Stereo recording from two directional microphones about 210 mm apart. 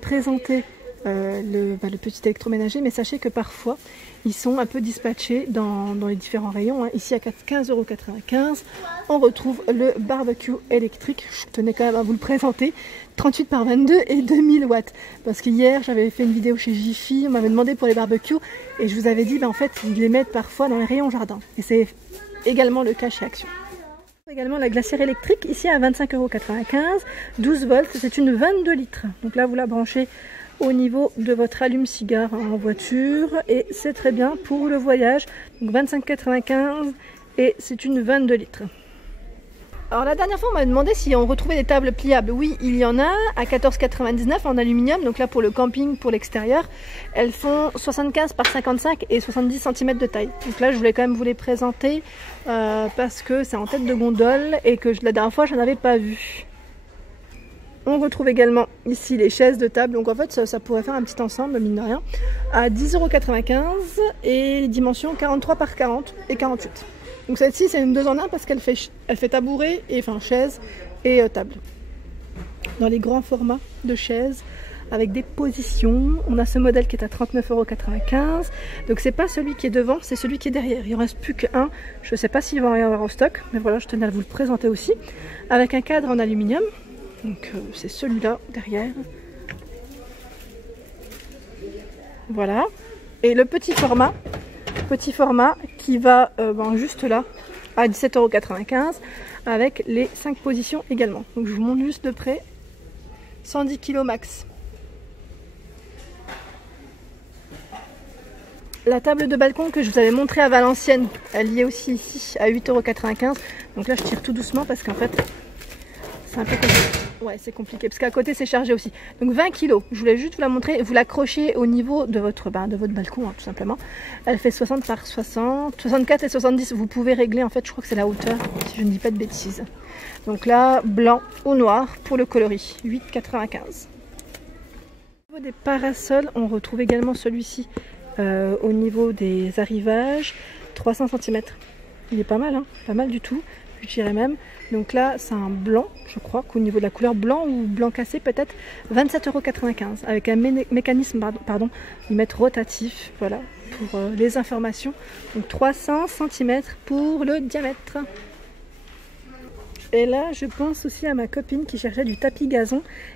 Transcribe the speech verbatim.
présenter euh, le, bah, le petit électroménager, mais sachez que parfois ils sont un peu dispatchés dans, dans les différents rayons. Hein. Ici à quinze euros quatre-vingt-quinze, on retrouve le barbecue électrique. Je tenais quand même à vous le présenter, trente-huit par vingt-deux et deux mille watts. Parce qu'hier j'avais fait une vidéo chez Jiffy, on m'avait demandé pour les barbecues et je vous avais dit bah, en fait ils les mettent parfois dans les rayons jardin. Et c'est également le cas chez Action. Également la glacière électrique ici à vingt-cinq euros quatre-vingt-quinze, douze volts, c'est une vingt-deux litres. Donc là vous la branchez au niveau de votre allume-cigare en voiture et c'est très bien pour le voyage. Donc vingt-cinq euros quatre-vingt-quinze et c'est une vingt-deux litres. Alors la dernière fois on m'a demandé si on retrouvait des tables pliables. Oui, il y en a à quatorze euros quatre-vingt-dix-neuf en aluminium. Donc là pour le camping, pour l'extérieur, elles font soixante-quinze par cinquante-cinq et soixante-dix centimètres de taille. Donc là je voulais quand même vous les présenter euh, parce que c'est en tête de gondole et que la dernière fois je n'en avais pas vu. On retrouve également ici les chaises de table, donc en fait ça, ça pourrait faire un petit ensemble, mine de rien, à dix euros quatre-vingt-quinze et dimension quarante-trois par quarante et quarante-huit. Donc celle-ci c'est une deux en un parce qu'elle fait, elle fait tabouret, et, enfin chaise et euh, table. Dans les grands formats de chaises avec des positions, on a ce modèle qui est à trente-neuf euros quatre-vingt-quinze. Donc c'est pas celui qui est devant, c'est celui qui est derrière. Il en reste plus qu'un, je ne sais pas s'il va y avoir en stock, mais voilà, je tenais à vous le présenter aussi. Avec un cadre en aluminium. Donc euh, c'est celui-là derrière. Voilà. Et le petit format, petit format qui va euh, ben, juste là à dix-sept euros quatre-vingt-quinze avec les cinq positions également. Donc je vous montre juste de près. cent dix kilos max. La table de balcon que je vous avais montrée à Valenciennes, elle y est aussi ici à huit euros quatre-vingt-quinze. Donc là je tire tout doucement parce qu'en fait c'est un peu compliqué. Ouais, c'est compliqué parce qu'à côté c'est chargé aussi. Donc vingt kilos, je voulais juste vous la montrer. Vous l'accrochez au niveau de votre, ben, de votre balcon hein, tout simplement. Elle fait soixante par soixante, soixante-quatre et soixante-dix. Vous pouvez régler en fait, je crois que c'est la hauteur si je ne dis pas de bêtises. Donc là, blanc ou noir pour le coloris, huit euros quatre-vingt-quinze. Au niveau des parasols, on retrouve également celui-ci euh, au niveau des arrivages, trois cents centimètres. Il est pas mal, hein, pas mal du tout, je dirais même. Donc là, c'est un blanc, je crois qu'au niveau de la couleur blanc ou blanc cassé peut-être, vingt-sept euros quatre-vingt-quinze avec un mé mécanisme pardon, pardon, mètre rotatif, voilà, pour euh, les informations. Donc trois cents centimètres pour le diamètre. Et là, je pense aussi à ma copine qui cherchait du tapis gazon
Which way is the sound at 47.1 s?
10° left (ahead or behind).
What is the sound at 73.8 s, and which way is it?
Speech, 20° right (ahead or behind).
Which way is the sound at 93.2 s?
5° left (ahead or behind).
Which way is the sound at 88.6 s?
10° left (ahead or behind).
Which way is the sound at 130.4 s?
Centre (ahead or behind).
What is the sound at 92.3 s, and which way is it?
Speech, centre (ahead or behind).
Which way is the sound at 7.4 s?
35° right (ahead or behind).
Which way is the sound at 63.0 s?
30° right (ahead or behind).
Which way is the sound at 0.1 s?
10° right (ahead or behind).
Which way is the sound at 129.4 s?
Centre (ahead or behind).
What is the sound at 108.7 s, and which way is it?
Speech, 10° right (ahead or behind).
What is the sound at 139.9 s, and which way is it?
Speech, 5° right (ahead or behind).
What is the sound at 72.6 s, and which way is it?
Speech, 35° right (ahead or behind).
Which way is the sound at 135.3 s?
10° right (ahead or behind).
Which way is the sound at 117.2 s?
20° right (ahead or behind).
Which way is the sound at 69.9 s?
20° right (ahead or behind).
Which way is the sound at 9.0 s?
15° right (ahead or behind).